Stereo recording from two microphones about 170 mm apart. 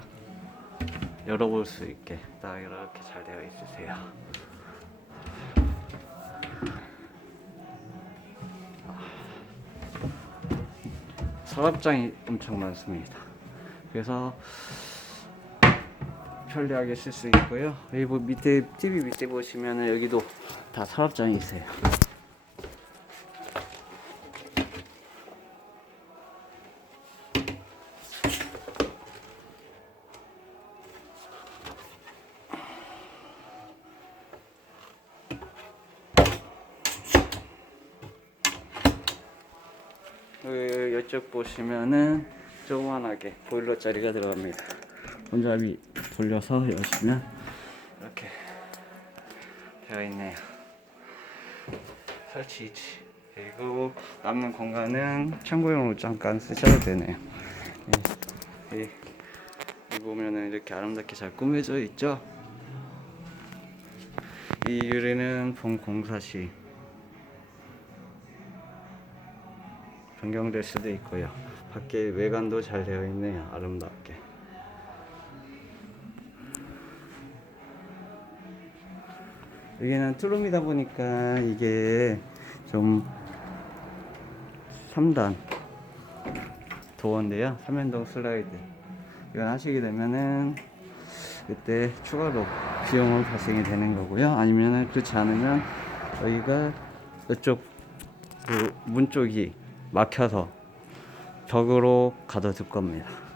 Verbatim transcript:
열어볼 수 있게 딱 이렇게 잘 되어 있으세요. 서랍장이 엄청 많습니다. 그래서 편리하게 쓸 수 있고요. 여기 밑에 티비 밑에 보시면은 여기도 다 서랍장이 있어요. 이쪽 보시면은 조그만하게 보일러 자리가 들어갑니다. 손잡이 돌려서 여시면 이렇게 되어 있네요. 설치 위치. 그리고 남는 공간은 창고용으로 잠깐 쓰셔도 되네요. 예. 이 보면은 이렇게 아름답게 잘 꾸며져 있죠. 이 유리는 본 공사 시 변경될 수도 있고요. 밖에 외관도 잘 되어 있네요. 아름답게. 여기는 투룸이다 보니까 이게 좀 삼 단 도어인데요. 삼연동 슬라이드. 이건 하시게 되면은 그때 추가로 비용은 발생이 되는 거고요. 아니면은 그렇지 않으면 여기가 이쪽 그 문 쪽이 막혀서 벽으로 가둬둘 겁니다.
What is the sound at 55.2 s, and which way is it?
Speech, 10° left (ahead or behind).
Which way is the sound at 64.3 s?
Centre (ahead or behind).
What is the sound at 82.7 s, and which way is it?
Speech, 20° left (ahead or behind).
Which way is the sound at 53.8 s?
10° right (ahead or behind).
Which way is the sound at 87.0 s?
5° left (ahead or behind).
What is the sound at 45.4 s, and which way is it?
Speech, 30° left (ahead or behind).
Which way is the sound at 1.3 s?
Centre (ahead or behind).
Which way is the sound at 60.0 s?
Centre (ahead or behind).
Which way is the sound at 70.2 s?
Centre (ahead or behind).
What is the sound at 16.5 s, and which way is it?
Speech, 5° left (ahead or behind).